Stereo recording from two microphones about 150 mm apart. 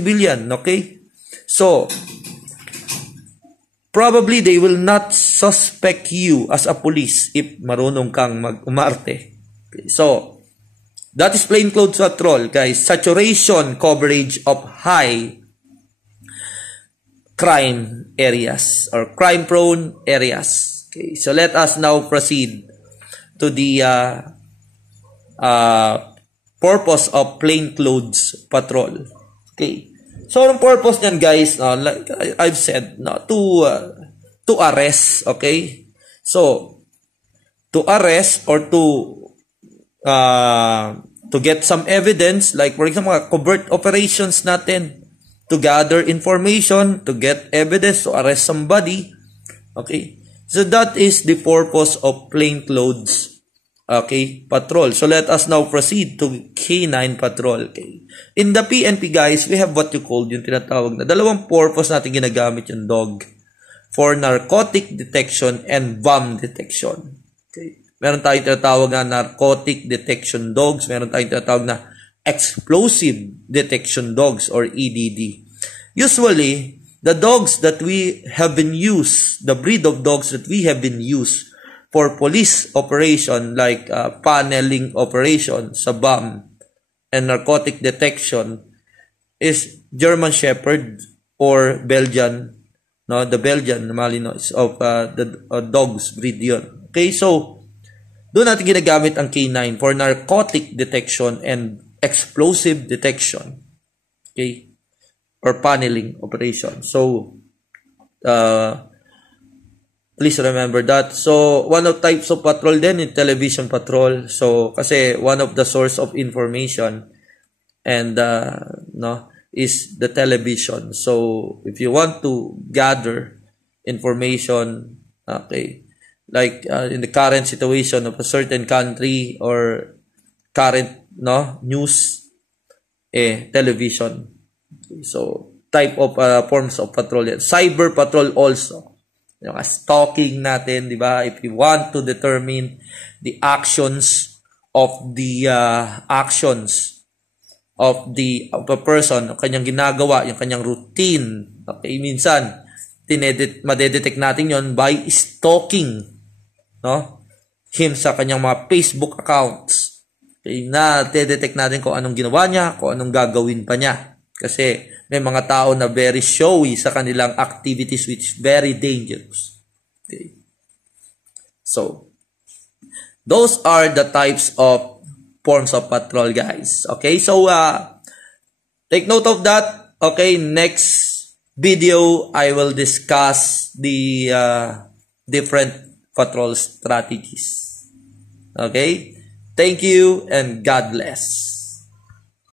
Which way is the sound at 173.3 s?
Centre (ahead or behind).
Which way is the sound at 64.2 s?
Centre (ahead or behind).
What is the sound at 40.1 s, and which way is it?
Speech, centre (ahead or behind).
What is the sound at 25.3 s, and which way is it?
Speech, centre (ahead or behind).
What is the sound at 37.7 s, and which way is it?
Speech, centre (ahead or behind).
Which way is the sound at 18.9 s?
5° left (ahead or behind).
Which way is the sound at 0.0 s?
Centre (ahead or behind).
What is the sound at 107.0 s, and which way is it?
Speech, 10° right (ahead or behind).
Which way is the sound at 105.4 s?
Centre (ahead or behind).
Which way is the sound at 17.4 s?
Centre (ahead or behind).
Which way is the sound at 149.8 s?
Centre (ahead or behind).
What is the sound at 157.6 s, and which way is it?
Speech, centre (ahead or behind).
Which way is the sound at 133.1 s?
Centre (ahead or behind).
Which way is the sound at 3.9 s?
10° right (ahead or behind).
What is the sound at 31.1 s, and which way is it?
A man's voice, 5° left (ahead or behind).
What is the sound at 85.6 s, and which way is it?
Speech, centre (ahead or behind).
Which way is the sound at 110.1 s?
5° right (ahead or behind).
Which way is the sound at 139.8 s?
10° right (ahead or behind).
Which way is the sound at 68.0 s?
5° right (ahead or behind).